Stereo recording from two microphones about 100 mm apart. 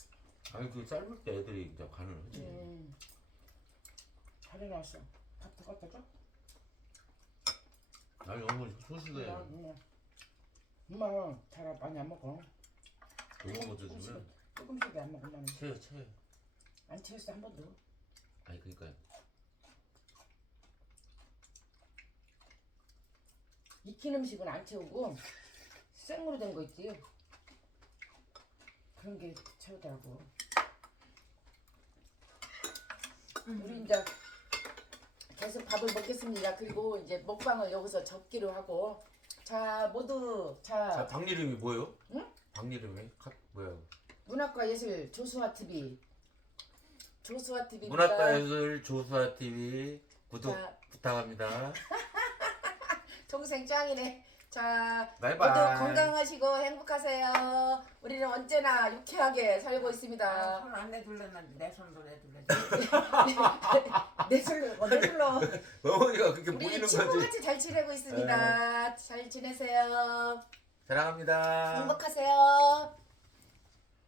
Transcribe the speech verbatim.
아니 그 삶을 때 애들이 이제 간을 하지. 음. 잘 해놨어. 밥 더 갖다 줘? 아니 어머니 소식에. 응. 엄마 잘 많이 안 먹어. 이거 먼저 주면. 조금씩 안 먹어 나는. 채요 채요. 안 채웠어 한 번도. 아니 그러니까. 익힌 음식은 안 채우고 생으로 된 거 있지. 그런 게 채우더라고. 음. 우리 이제 계속 밥을 먹겠습니다. 그리고 이제 먹방을 여기서 접기로 하고. 자 모두 자. 자 방 이름이 뭐예요? 응? 방 이름이 카 뭐예요? 문학과 예술 조수아 티비. 조수아 티비. 문학과 예술 조수아 티비 구독 자. 부탁합니다. 동생 짱이네. 자, 바이바이. 모두 건강하시고 행복하세요. 우리는 언제나 유쾌하게 살고 있습니다. 손 안 내둘러면 내 손도 내둘러. 내 손로 내둘러. 어머니가 그렇게 보이는 거지. 우리 친구같이 잘 지내고 있습니다. 네. 잘 지내세요. 사랑합니다. 행복하세요.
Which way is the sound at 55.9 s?
45° left (ahead or behind).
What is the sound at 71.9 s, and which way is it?
Speech, 60° left (ahead or behind).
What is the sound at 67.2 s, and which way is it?
A woman's voice, 45° left (ahead or behind).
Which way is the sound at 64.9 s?
25° right (ahead or behind).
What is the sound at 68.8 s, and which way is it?
A woman's voice, 45° left (ahead or behind).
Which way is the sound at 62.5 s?
25° right (ahead or behind).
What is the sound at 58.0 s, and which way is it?
A woman's voice, 45° left (ahead or behind).